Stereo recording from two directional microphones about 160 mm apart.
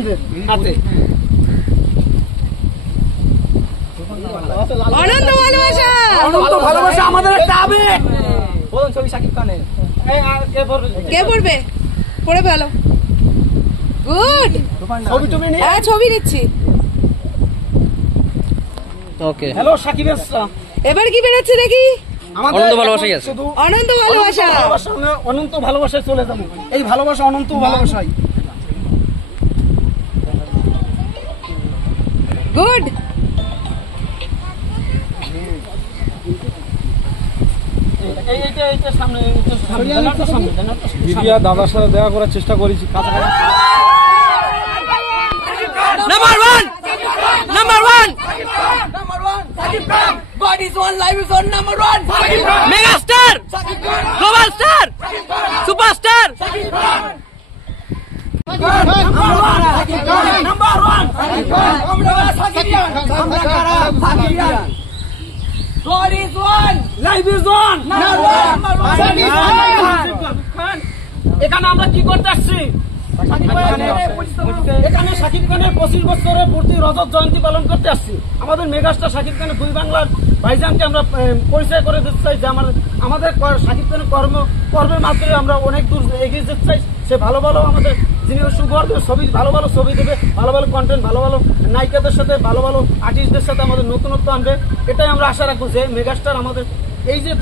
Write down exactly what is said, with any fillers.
অনন্ত ভালোবাসা অনন্ত ভালোবাসা আমাদের একটা আবেগ। বলুন ছবি শাকিব খানের। কে পড়বে? পড়ে ভালো। গুড। ছবি তুমি নিয়ে? হ্যাঁ ছবি নিচ্ছি। ওকে। হ্যালো শাকিব আসসালাম। এবার কি বেরোচ্ছে দেখি? অনন্ত ভালোবাসাই আছে। অনন্ত ভালোবাসা। অনন্ত ভালোবাসায় চলে যাবো। এই ভালোবাসা অনন্ত ভালোবাসাই। গুড। দিদিয়া দাদার সাথে দেখা করার চেষ্টা করেছি। Number one number one number one Shakib Khan. God is one, life is one, number one. Mega star, global star, superstar. Number one, number one. God is one, life is one, number one. এখানে আমরা কি করতে আসছি? এখানে শাকিব খানের পঁচিশ বছরের পূর্তি রজত জয়ন্তী পালন করতে আসছি। আমাদের মেগাস্টার শাকিব খানের দুই বাংলার ভাইজানকে আমরা পরিচয় করে দিতে চাই যে আমাদের আমাদের শাকিব খানের কর্ম কর্মের মাধ্যমে আমরা অনেক দূর এগিয়ে যেতে চাই। সে ভালো ভালো আমাদের যিনি সুবর ছবি ভালো ভালো ছবি দেবে, ভালো ভালো কন্টেন্ট, ভালো ভালো নায়িকাদের সাথে, ভালো ভালো আর্টিস্টদের সাথে আমাদের নতুনত্ব আনবে। এটাই আমরা আশা রাখবো যে মেগাস্টার আমাদের এই যে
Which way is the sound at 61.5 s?
30° left (ahead or behind).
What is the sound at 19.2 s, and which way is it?
Speech, 15° left (ahead or behind).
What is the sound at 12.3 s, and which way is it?
Speech, 45° left (ahead or behind).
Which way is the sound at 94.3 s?
15° left (ahead or behind).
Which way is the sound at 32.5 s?
55° left (ahead or behind).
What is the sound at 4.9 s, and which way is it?
Speech, 65° left (ahead or behind).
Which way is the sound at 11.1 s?
60° left (ahead or behind).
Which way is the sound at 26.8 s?
40° left (ahead or behind).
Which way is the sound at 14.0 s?
40° left (ahead or behind).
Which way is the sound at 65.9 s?
10° right (ahead or behind).